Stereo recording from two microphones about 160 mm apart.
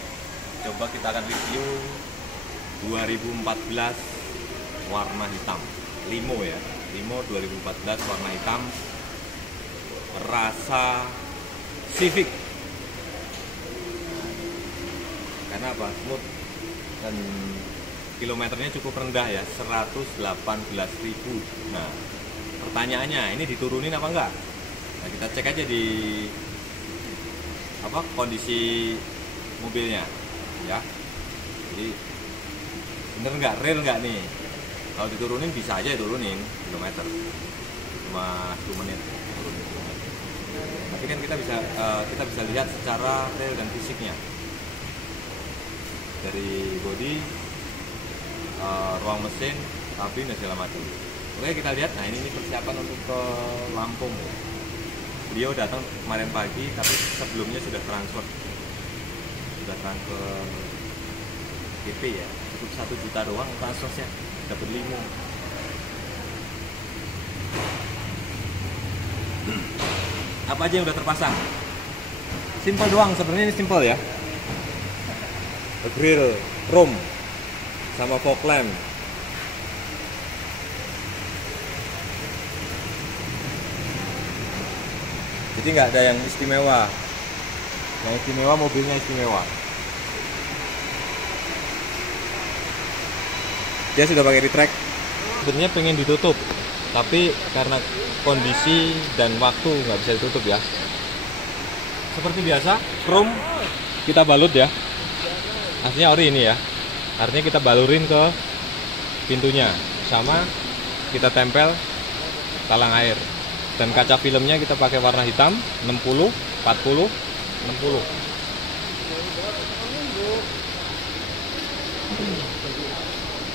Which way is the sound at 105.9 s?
55° left (ahead or behind).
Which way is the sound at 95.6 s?
40° left (ahead or behind).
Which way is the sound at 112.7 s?
60° left (ahead or behind).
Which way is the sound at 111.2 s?
60° left (ahead or behind).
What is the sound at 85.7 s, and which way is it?
Speech, 35° left (ahead or behind).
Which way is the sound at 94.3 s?
50° left (ahead or behind).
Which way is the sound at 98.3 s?
40° left (ahead or behind).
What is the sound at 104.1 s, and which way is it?
Speech, 55° left (ahead or behind).